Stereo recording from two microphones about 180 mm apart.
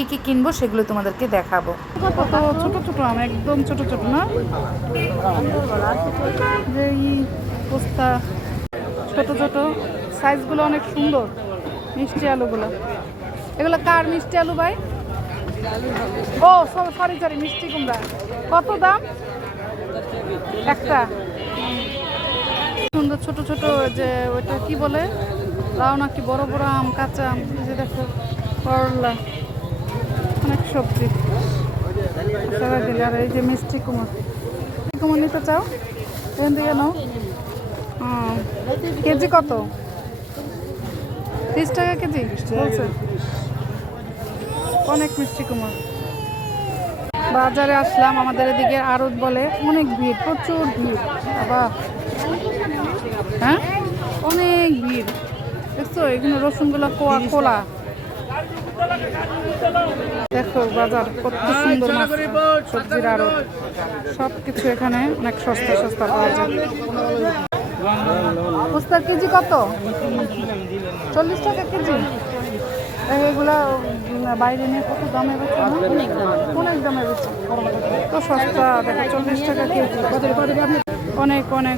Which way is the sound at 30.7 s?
10° left (ahead or behind).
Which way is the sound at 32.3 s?
10° left (ahead or behind).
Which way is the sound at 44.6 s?
45° right (ahead or behind).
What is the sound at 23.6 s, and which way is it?
Speech, 5° right (ahead or behind).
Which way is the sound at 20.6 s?
5° right (ahead or behind).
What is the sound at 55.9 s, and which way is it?
Speech, 10° left (ahead or behind).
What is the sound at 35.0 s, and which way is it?
Speech, 20° left (ahead or behind).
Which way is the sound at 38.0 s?
15° left (ahead or behind).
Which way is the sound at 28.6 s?
Centre (ahead or behind).